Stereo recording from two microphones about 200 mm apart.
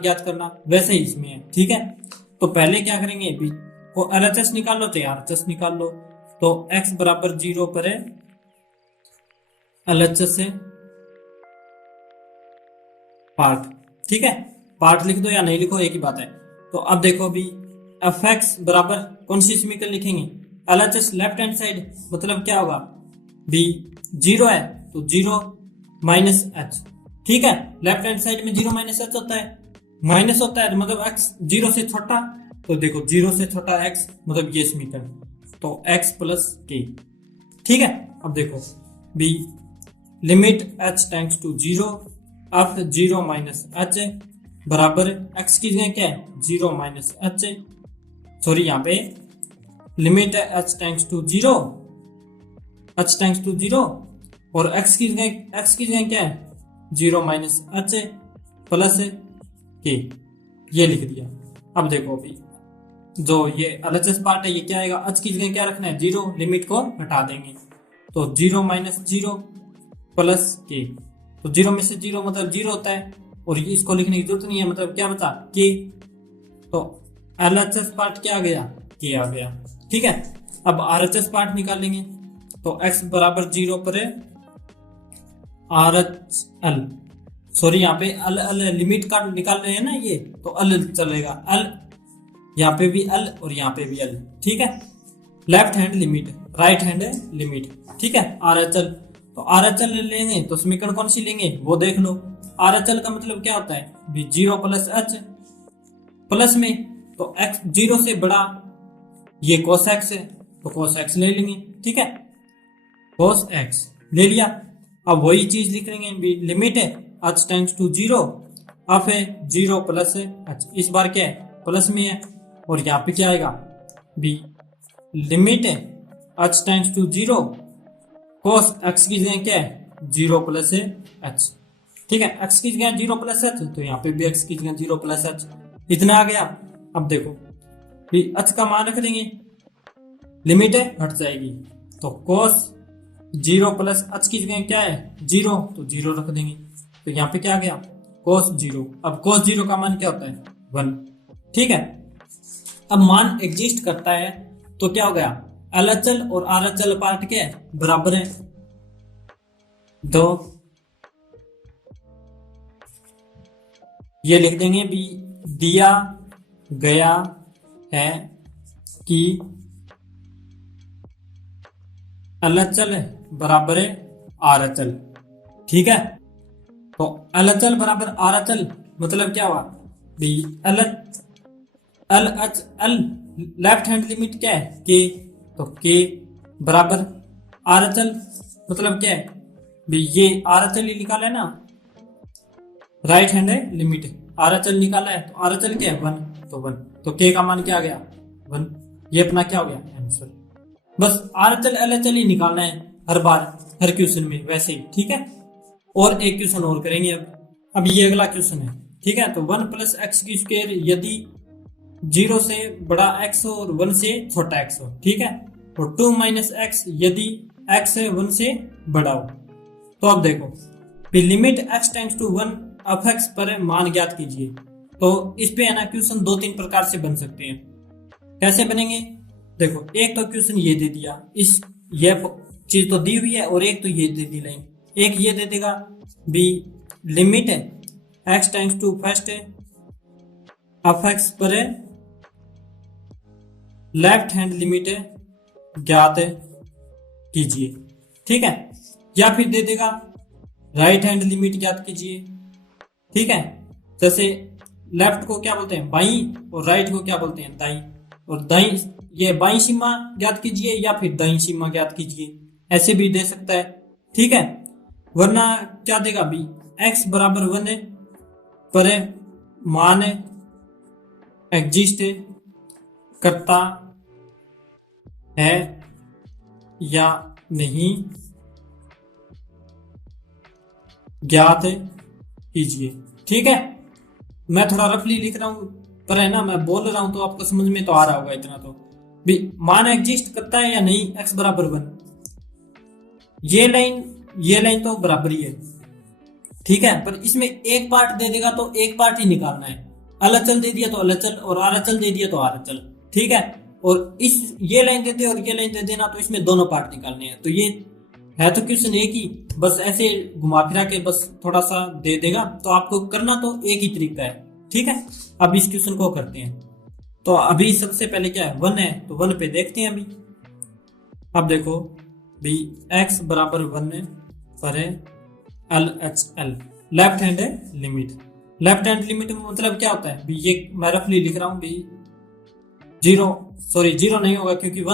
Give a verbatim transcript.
ज्ञात करना, वैसे ही इसमें है। ठीक है, तो पहले क्या करेंगे, को एल एच एस निकाल लो तो आर एच एस निकाल लो। तो x बराबर जीरो पर है एल एच एस से पार्ट। ठीक है, पार्ट लिख दो या नहीं लिखो एक ही बात है। तो अब देखो भी एफ एक्स बराबर कौन सी समीकरण लिखेंगे, L H S left hand side, मतलब क्या होगा बी जीरो है तो जीरो माइनस एच। ठीक है, लेफ्ट हैंड साइड में जीरो माइनस एच होता है, माइनस होता है मतलब x जीरो से छोटा, तो देखो जीरो से छोटा x मतलब ये समीकरण, तो x प्लस के। ठीक है, अब देखो b limit h tends to zero F zero minus H बराबर x की जगह क्या है जीरो माइनस एच, सॉरी यहाँ पे लिमिट है h tends to zero, h tends to zero और x की जगह x की जगह क्या है जीरो माइनस एच प्लस के, ये लिख दिया। अब देखो अभी जो ये एल एच एस पार्ट है ये क्या आएगा, h की जगह क्या रखना है जीरो, लिमिट को हटा देंगे तो जीरो माइनस जीरो प्लस के, तो जीरो में से जीरो मतलब जीरो होता है और इसको लिखने की जरूरत नहीं है, मतलब क्या बता के, तो एल एच एस पार्ट क्या आ गया के आ गया। ठीक है, अब आर एच एस पार्ट निकालेंगे तो x बराबर जीरो पर है आर एच एल, सॉरी यहाँ पे अल अल लिमिट का निकाल रहे हैं ना ये, तो अल चलेगा, अल यहाँ पे भी अल और यहाँ पे भी अल। ठीक है, left hand limit right hand limit. ठीक है, आर एच एल, तो आर एच एल लेंगे तो समीकरण कौन सी लेंगे वो देख लो। आर एच एल का मतलब क्या होता है भी जीरो प्लस एच प्लस में, तो एक्स जीरो से बड़ा ये कोस एक्स है तो कोस एक्स ले लेंगे। ठीक है, कोस एक्स ले लिया। अब वही चीज लिख लेंगे, लिमिट है h टेंड्स टू जीरो अब है जीरो प्लस h, इस बार क्या है प्लस में है और यहाँ पे क्या आएगा b लिमिट है h tends to zero cos x की जगह क्या है जीरो प्लस h। ठीक है, x की जगह जीरो प्लस h तो यहाँ पे भी x की जगह जीरो प्लस h, इतना आ गया। अब देखो भी h का मान रख देंगे, लिमिट है हट जाएगी तो कोस जीरो प्लस h की जगह क्या है जीरो, तो जीरो रख देंगे तो यहाँ पे क्या आ गया कोस जीरो। अब कोस जीरो का मान क्या होता है वन। ठीक है, अब मान एग्जिस्ट करता है तो क्या हो गया एल एच एल और आर एच एल पार्ट क्या है बराबर है, दो ये लिख देंगे भी दिया गया है कि एल एच एल बराबर है आर एच एल। ठीक है, तो एल एच एल बराबर आर एच एल मतलब क्या हुआ भी L H L H L left hand limit क्या है के, तो के बराबर आर एच एल मतलब क्या है भाई ये आर एच एल ही निकाला है ना, राइट हैंड है लिमिट आर एच एल निकाला है तो आर एच एल क्या है वन, तो वन तो के का मान क्या आ गया वन, ये अपना क्या हो गया आंसर। बस R H L L H L ही निकालना है हर बार हर क्वेश्चन में वैसे ही, ठीक है। और एक क्वेश्चन और करेंगे अब अब ये अगला क्वेश्चन है, ठीक है। तो वन प्लस एक्स की स्क्वायर यदि जीरो से बड़ा एक्स हो और वन से छोटा एक्स हो, ठीक है। और टू माइनस एक्स यदि एक्स है वन से बड़ा हो। तो अब देखो limit x tends to one of x पर मान ज्ञात कीजिए। तो इस पे है ना क्वेश्चन दो तीन प्रकार से बन सकते हैं। कैसे बनेंगे देखो, एक तो क्वेश्चन ये दे दिया, इस ये चीज तो दी हुई है, और एक तो ये दे दी लाइन, एक ये दे देगा बी लिमिट है x tends to first of x पर लेफ्ट हैंड लिमिट ज्ञात कीजिए, ठीक है। या फिर दे देगा राइट हैंड लिमिट ज्ञात कीजिए, ठीक है। जैसे लेफ्ट को क्या बोलते हैं बाई और राइट को क्या बोलते हैं दाई, और दाई ये बाई सीमा ज्ञात कीजिए या फिर दाई सीमा ज्ञात कीजिए, ऐसे भी दे सकता है, ठीक है। वरना क्या देगा भी एक्स बराबर वन है पर मान एग्जिस्ट करता है या नहीं ज्ञात कीजिए, ठीक है। मैं थोड़ा रफली लिख रहा हूं पर है ना मैं बोल रहा हूं तो आपको समझ में तो आ रहा होगा इतना तो भी मान एग्जिस्ट करता है या नहीं एक्स बराबर वन, ये लाइन ये लाइन तो बराबर ही है, ठीक है। पर इसमें एक पार्ट दे देगा तो एक पार्ट ही निकालना है, अलचल दे दिया तो अलचल और आरचल दे दिया तो आरचल, ठीक है। और इस ये लाइन दे दे और ये लाइन दे देना तो इसमें दोनों पार्ट निकालने हैं। तो ये है तो क्वेश्चन एक ही, बस ऐसे घुमा फिरा के बस थोड़ा सा दे देगा, तो आपको करना तो एक ही तरीका है, ठीक है। अब इस क्वेश्चन को करते हैं। तो अभी सबसे पहले क्या है वन है तो वन पे देखते हैं अभी। अब देखो भी x बराबर वन पर है L H L left hand है लिमिट, लेफ्ट हैंड लिमिट मतलब क्या होता है भी ये मैं रफली लिख रहा हूं भी जीरो सॉरी जीरो नहीं होगा क्योंकि वन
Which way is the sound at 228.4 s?
30° left (ahead or behind).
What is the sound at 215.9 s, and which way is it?
A man's voice, 30° left (ahead or behind).